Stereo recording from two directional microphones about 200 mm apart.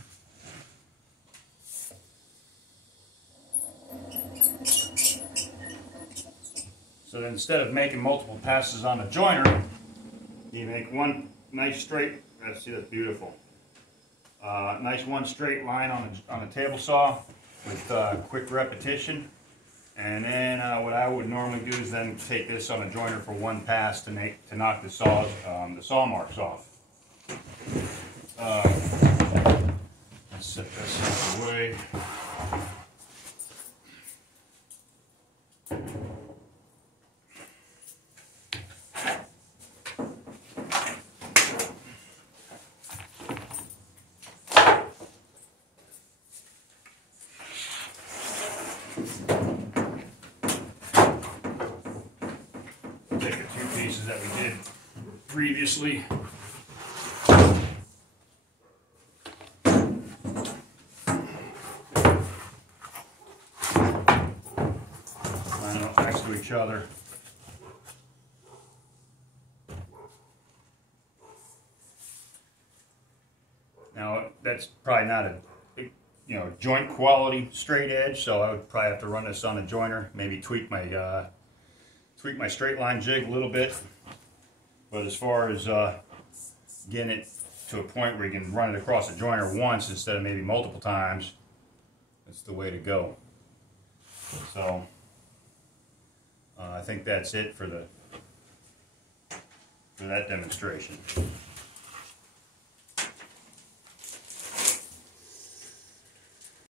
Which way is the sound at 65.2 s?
25° right (ahead or behind).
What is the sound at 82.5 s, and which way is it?
Speech, 10° left (ahead or behind).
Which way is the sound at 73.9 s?
15° left (ahead or behind).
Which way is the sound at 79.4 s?
15° left (ahead or behind).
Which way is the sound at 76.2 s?
10° left (ahead or behind).